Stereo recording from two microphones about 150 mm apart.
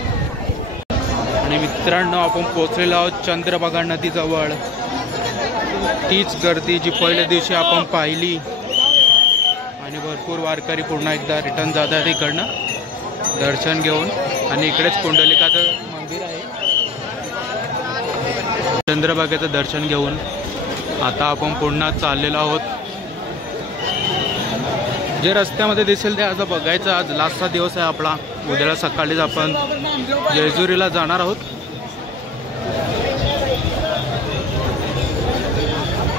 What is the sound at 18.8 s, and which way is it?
Speech, 20° right (ahead or behind).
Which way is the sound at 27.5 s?
30° right (ahead or behind).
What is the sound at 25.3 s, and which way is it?
Speech, 30° right (ahead or behind).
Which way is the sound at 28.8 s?
15° right (ahead or behind).